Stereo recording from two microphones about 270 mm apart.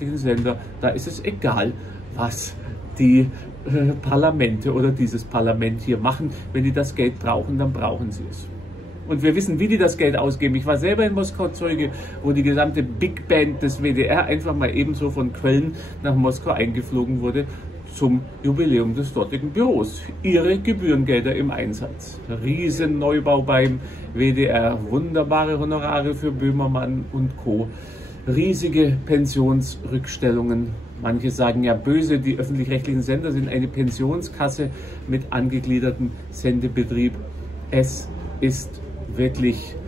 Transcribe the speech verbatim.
Sender, da ist es egal, was die äh, Parlamente oder dieses Parlament hier machen. Wenn die das Geld brauchen, dann brauchen sie es. Und wir wissen, wie die das Geld ausgeben. Ich war selber in Moskau Zeuge, wo die gesamte Big Band des W D R einfach mal ebenso von Köln nach Moskau eingeflogen wurde zum Jubiläum des dortigen Büros. Ihre Gebührengelder im Einsatz. Riesenneubau beim W D R, wunderbare Honorare für Böhmermann und Co. Riesige Pensionsrückstellungen. Manche sagen ja böse, die öffentlich-rechtlichen Sender sind eine Pensionskasse mit angegliedertem Sendebetrieb. Es ist wirklich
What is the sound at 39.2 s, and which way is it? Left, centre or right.
A man's voice, centre.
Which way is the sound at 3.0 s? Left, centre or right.
Centre.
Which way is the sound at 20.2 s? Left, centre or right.
Centre.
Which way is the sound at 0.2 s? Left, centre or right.
Centre.